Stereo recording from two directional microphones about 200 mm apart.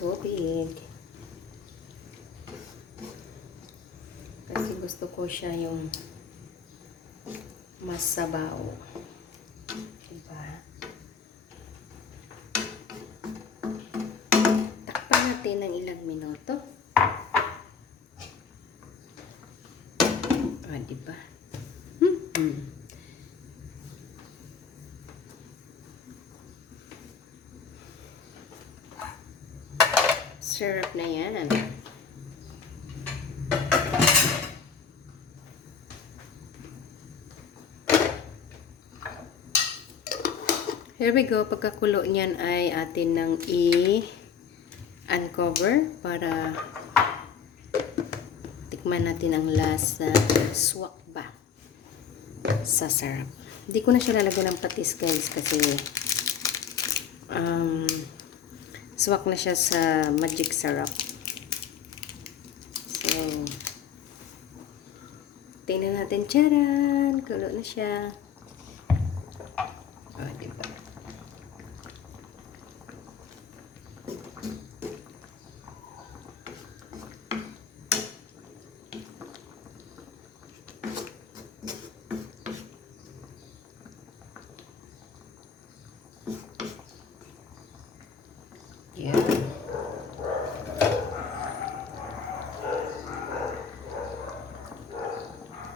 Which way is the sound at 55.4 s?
15° left (ahead or behind).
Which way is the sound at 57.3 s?
55° left (ahead or behind).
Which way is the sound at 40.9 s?
55° left (ahead or behind).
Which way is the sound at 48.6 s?
60° left (ahead or behind).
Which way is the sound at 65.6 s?
50° left (ahead or behind).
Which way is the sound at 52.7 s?
55° left (ahead or behind).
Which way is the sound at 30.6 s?
60° left (ahead or behind).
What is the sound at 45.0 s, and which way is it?
Speech, 60° left (ahead or behind).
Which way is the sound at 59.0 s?
60° left (ahead or behind).